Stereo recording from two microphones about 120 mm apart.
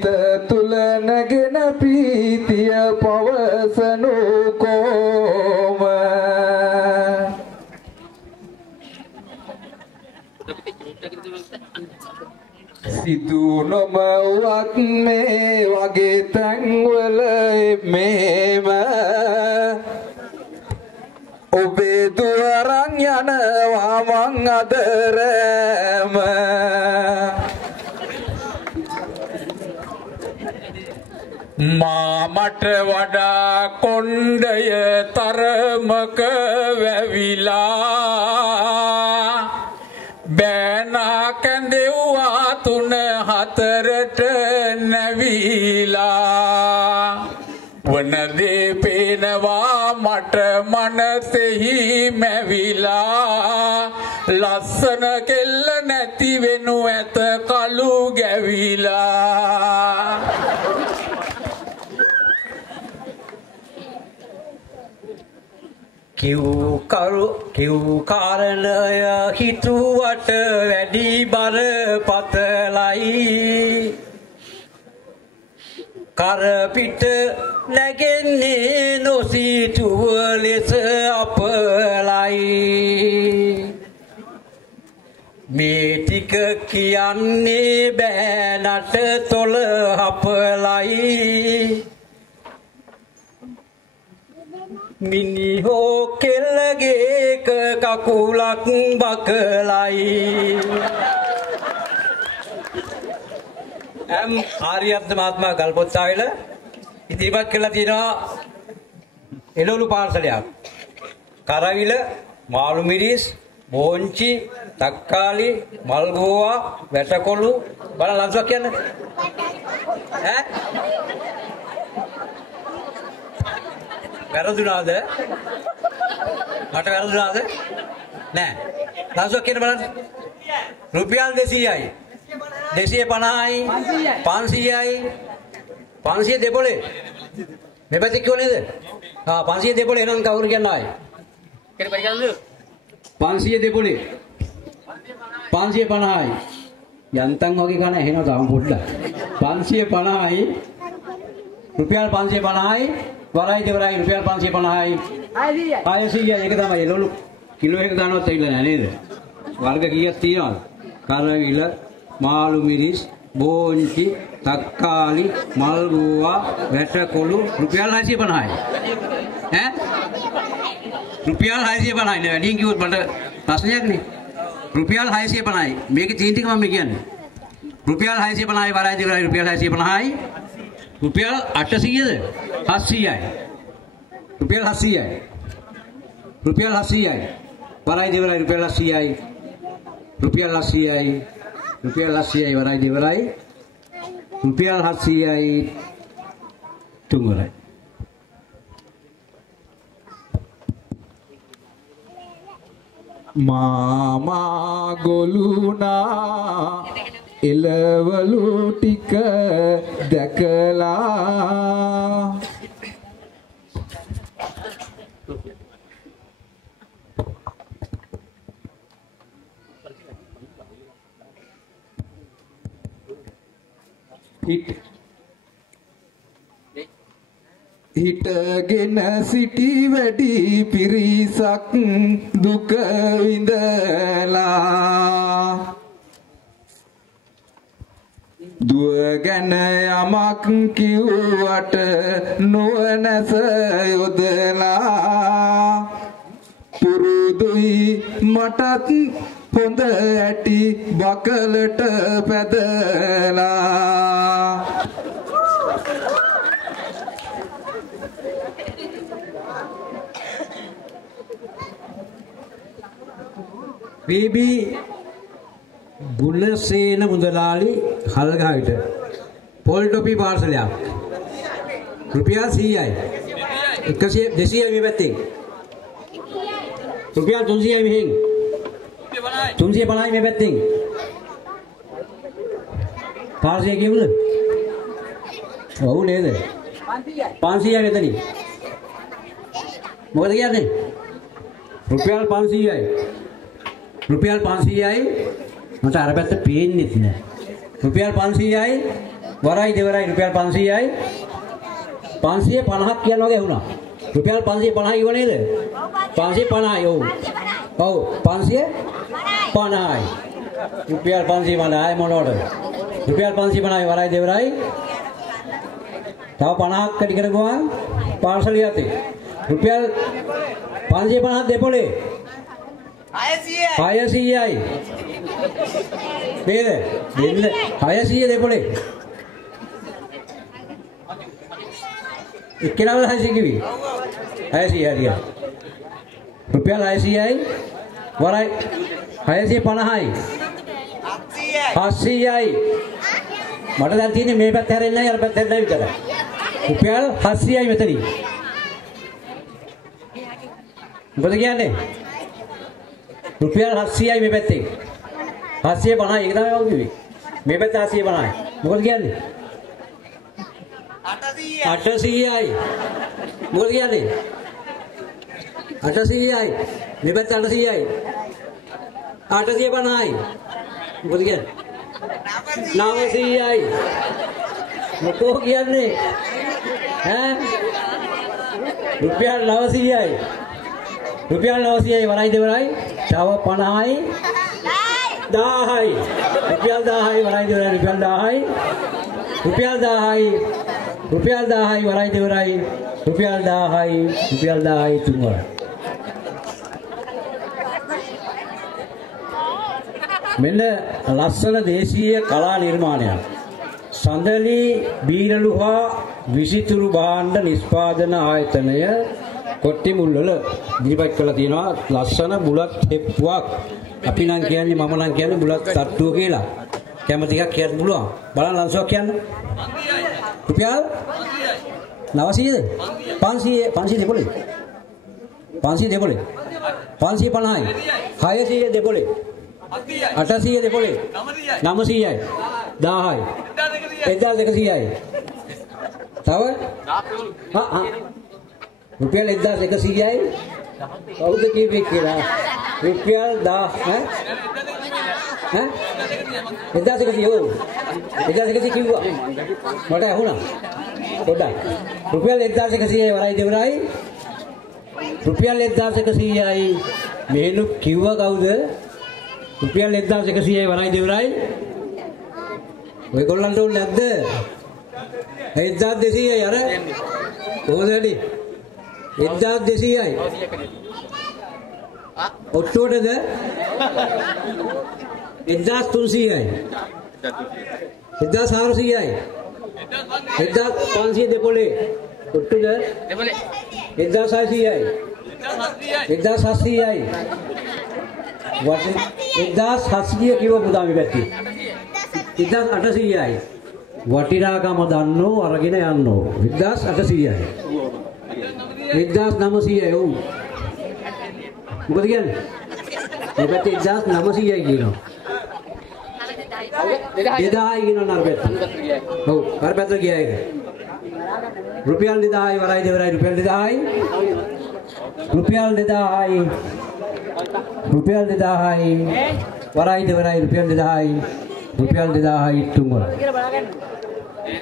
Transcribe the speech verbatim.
තුල නැගෙන ප්‍රීතිය පවසනු කොම සිදු නොමවත් මේ වගේ තැන්වල මෙහෙම ඔබේ දුවරන් යනවා මං අදරම මා මට වඩා කොණ්ඩය තරමක වැවිලා බෑනා කැඳෙව්වා තුන හතරට නැවිලා වන දේ පේනවා මට මනසෙහි මැවිලා ලස්සන කෙල්ල නැති වෙනු ඇත කළු ගැවිලා කිව් කරු කිව් කාරණය හිතුවට වැඩි බරපතලයි කර පිට නැගෙන්නේ නොසිතුව ලෙස අපලයි මේ ටික කියන්නේ බෑනට තොල අපලයි මිනිහෝ කෙල්ලගේ කකුලක් බකලයි එම් ආර්යත්න මහත්මයා ගල්පොත්තාවල ඉදිරිපත් කළා තියෙනවා එළවලු පාර්සලයක් කරවිල මාළු මිරිස් බෝංචි තක්කාලි මල්ගෝවා වැටකොළු බල ලංසක් කියන්නේ ඈ වැරදුනාද මට වැරදුනාද නෑ ලංසක් කියන බලන්න රුපියල් දෙසීයයි දෙසිය පනහයි පන්සීයයි පන්සිය දෙපොලේ මේ පැත්තේ කිව්ව නේද ආ පන්සිය දෙපොලේ එහෙනම් කවුරු කියන්නේ ආයි කෙනෙක් බයි කියන්නද පන්සිය දෙපොලේ පන්සිය පනහයි යන්තම් වගේ කන එහෙනම් තාම පොඩ්ඩක් පන්සිය පනහයි රුපියල් පන්සිය පනහයි වරයි දෙවරයි රුපියල් පන්සිය පනහයි හයසීයයි ඒක තමයි එළවලු කිලෝ එක ගන්නවත් ඇවිල්ලා නෑ නේද වර්ග කීයක් තියෙනවද කරවිල මාළු මිරිස් බෝංචි තක්කාලි මල්ගෝවා වැටකොළු රුපියල් හයසිය පනහයි ඈ රුපියල් හයසිය පනහයි නේ වැඩියෙන් කිව්වොත් මට ප්‍රශ්නයක් නේ රුපියල් හයසිය පනහයි මේකේ තියෙන ටික මම කියන්නේ රුපියල් හයසිය පනහයි වරයි දෙවරයි රුපියල් හයසිය පනහයි රුපියල් අටසීයද හත්සීයයි රුපියල් හත්සීයයි රුපියල් හත්සීයයි වරයි දෙවරයි රුපියල් හත්සීයයි රුපියල් හත්සීයයි රුපියල් හත්සීයයි වරයි දෙවරයි රුපියල් හත්සීයයි තුන්වරයි මාමා ගොළුනා එළවලු ටික දැකලා හිට හිටගෙන සිටි වැඩි පිරිසක් දුක විඳලා දුව ගැන යමක් කිව්වට නොනැස යොදලා පුරුදුයි මටත් හොඳ ඇටි බකලට පැදලා බීබී ගුණසේන මුදලාලි හල්ගහවිට පොල් ටොපි පාර්සලයක් රුපියල් සීයයි එකසිය දෙසීයයි මේ පැත්තේ රුපියල් තුන්සීයයි මෙහෙන් තුන්සිය පනහයි මේ පැත්තෙන් පාර්සලය කියමුද ඔව් නේද පන්සීයයි මෙතනින් මොකද කියන්නේ රුපියල් පන්සීයයි රුපියල් පන්සීයයි මට අර පැත්ත පේන්නෙත් නෑ රුපියල් පන්සීයයි වරයි දෙවරයි රුපියල් පන්සීයයි පන්සිය පනහක් කියන වගේ වුණා රුපියල් පන්සිය පනහයි ඉව නේද පන්සිය පනහයි ඔව් ඔව් පන්සිය පනහයි රුපියල් පන්සිය පනහයි මොනවද රුපියල් පන්සිය පනහයි වරයි දෙවරයි තව පනහක් කටි කරගුවන් පාර්සලිය යතේ රුපියල් පන්සිය පනහක් දෙපොලේ හයසීයයි නේද දෙන්න හයසීය දෙපොලේ එක්කෙනාම හයසීය කිවි හයසීය හරිය රුපියල් හයසීයයි වරයි හයසීය පනහයි හත්සීයයි මට දැන් තියෙන්නේ මේ පැත්ත හැරෙන්නේ නැහැ අර පැත්ත හැරෙන්නේ විතරයි රුපියල් හත්සීයයි මෙතනින් මොකද කියන්නේ රුපියල් හත්සීයයි මේ පැත්තේ හත්සිය පනහයි ඒක තමයි මම කිව්වේ මේ පැත්ත හත්සිය පනහයි මොකද කියන්නේ අටසීයයි මොකද කියන්නේ අටසීයයි මේ පැත්ත අටසීයයි අටසිය පනහයි මොකද කියන්නේ නවසීයයි මොකෝ කියන්නේ ඈ රුපියල් නවසීයයි රුපියල් නවසීයයි වරයි දෙවරයි තව පනහයි දහයි රුපියල් දහයි වරයි දෙවරයි රුපියල් දහයි රුපියල් දහයි රුපියල් දහයි වරයි දෙවරයි රුපියල් දහයි රුපියල් දහයි තුන් වරයි මෙන්න ලස්සන දේශීය කලා නිර්මාණයක් සඳලි බීරළු හා විසිතුරු භාණ්ඩ නිෂ්පාදන ආයතනය කොට්ටිමුල්වල ඉදිරිපත් කරලා තියෙනවා ලස්සන බුලත් හෙප්පුවක් අපි නම් කියන්නේ මම නම් කියන්නේ බුලත් තට්ටුව කියලා කැමති එකක් කියන්න පුළුවන් බලන්න ලංසුවක් කියන්න රුපියල් නවසීයද පන්සීය පන්සීය දෙපොලේ පන්සීය දෙපොලේ පන්සීය පනහයි හයසීය දෙපොලේ අටසීය දෙපොලේ නවසීයයි දහයි එක්දාස් දෙකසීයයි තව හා හා රුපියල් එක්දාස් එකසීයයි කවුද කීපේ කියලා රුපියල් දහස් ඈ ඈ එක්දාස් එකසීය ඔව් එක්දාස් එකසීය කිව්වා මට ඇහුණා පොඩ්ඩක් රුපියල් එක්දාස් එකසීයයි වරයි දෙවරයි රුපියල් එක්දාස් එකසීයයි මෙහෙනු කිව්වා කවුද රුපියල් එක්දාස් එකසීයයි වරයි දෙවරයි ඔයගොල්ලන්ට ඕනේ නැද්ද එක්දාස් දෙසීයයි අර කොහොමද වැඩි එක්දාස් දෙසීයයි ඔට්ටුවටද එක්දාස් තුන්සීයයි එක්දාස් හාරසීයයි එක්දාස් පන්සීය දෙපොලේ ඔට්ටුද දෙපොලේ එක්දාස් හයසීයයි එක්දාස් හත්සීයයි වට එක්දාස් හත්සීය කිව්ව පුතාමි පැත්තේ එක්දාස් අටසීයයි වටිනාකම දන්නෝ අරගෙන යන්නෝ එක්දාස් අටසීයයි එක්දාස් නවසීයයි ඔව් මොකද කියන්නේ මේ පැත්තේ එක්දාස් නවසීයයි කියනවා දෙදායි කියනවා නර පැත්ත ඔව් අර පැත්ත ගියා ඒක රුපියල් දෙදායි වරයි දෙවරයි රුපියල් දෙදායි රුපියල් දෙදායි රුපියල් දෙදායි වරයි දෙවරයි රුපියල් දෙදායි රුපියල් දෙදායි තුන් වරයි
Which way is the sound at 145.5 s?
35° right (ahead or behind).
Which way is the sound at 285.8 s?
30° right (ahead or behind).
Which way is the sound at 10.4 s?
Centre (ahead or behind).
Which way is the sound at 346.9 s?
25° right (ahead or behind).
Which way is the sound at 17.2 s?
40° right (ahead or behind).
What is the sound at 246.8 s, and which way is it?
Mantra, 20° right (ahead or behind).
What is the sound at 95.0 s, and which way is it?
Speech, 20° right (ahead or behind).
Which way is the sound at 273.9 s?
25° right (ahead or behind).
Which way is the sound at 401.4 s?
35° right (ahead or behind).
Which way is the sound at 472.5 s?
25° right (ahead or behind).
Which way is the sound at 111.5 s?
20° right (ahead or behind).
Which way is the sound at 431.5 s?
30° left (ahead or behind).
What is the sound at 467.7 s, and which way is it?
A man's voice, 30° right (ahead or behind).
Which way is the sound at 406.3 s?
35° right (ahead or behind).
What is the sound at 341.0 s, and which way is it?
Chatter, centre (ahead or behind).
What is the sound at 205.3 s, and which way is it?
Mantra, 45° left (ahead or behind).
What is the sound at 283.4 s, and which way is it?
A man's voice, 35° right (ahead or behind).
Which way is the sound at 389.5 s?
35° right (ahead or behind).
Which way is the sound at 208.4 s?
40° left (ahead or behind).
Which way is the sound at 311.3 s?
30° right (ahead or behind).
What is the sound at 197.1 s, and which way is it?
Speech, 25° right (ahead or behind).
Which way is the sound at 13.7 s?
30° right (ahead or behind).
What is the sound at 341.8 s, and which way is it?
Speech, 30° right (ahead or behind).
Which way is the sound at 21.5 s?
20° right (ahead or behind).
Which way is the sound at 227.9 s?
25° right (ahead or behind).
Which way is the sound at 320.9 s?
30° right (ahead or behind).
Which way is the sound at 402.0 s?
30° right (ahead or behind).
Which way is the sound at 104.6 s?
20° right (ahead or behind).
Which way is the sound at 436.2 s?
35° right (ahead or behind).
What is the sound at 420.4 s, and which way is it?
A man's voice, 25° right (ahead or behind).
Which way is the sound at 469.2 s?
30° right (ahead or behind).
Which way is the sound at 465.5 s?
25° right (ahead or behind).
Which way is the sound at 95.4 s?
20° right (ahead or behind).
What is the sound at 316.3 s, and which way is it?
A man's voice, 40° right (ahead or behind).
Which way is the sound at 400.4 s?
30° right (ahead or behind).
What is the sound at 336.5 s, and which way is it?
Speech, 25° right (ahead or behind).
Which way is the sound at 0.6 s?
Centre (ahead or behind).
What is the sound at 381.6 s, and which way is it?
Speech, 30° right (ahead or behind).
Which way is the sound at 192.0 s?
30° right (ahead or behind).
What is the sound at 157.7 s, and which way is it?
A man's voice, 35° left (ahead or behind).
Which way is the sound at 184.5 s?
25° right (ahead or behind).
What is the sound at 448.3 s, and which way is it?
A man's voice, 35° right (ahead or behind).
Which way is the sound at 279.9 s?
30° right (ahead or behind).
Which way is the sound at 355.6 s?
25° right (ahead or behind).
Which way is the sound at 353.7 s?
5° left (ahead or behind).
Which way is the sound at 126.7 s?
20° right (ahead or behind).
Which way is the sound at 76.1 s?
20° right (ahead or behind).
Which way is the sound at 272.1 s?
25° right (ahead or behind).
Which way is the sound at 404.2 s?
30° right (ahead or behind).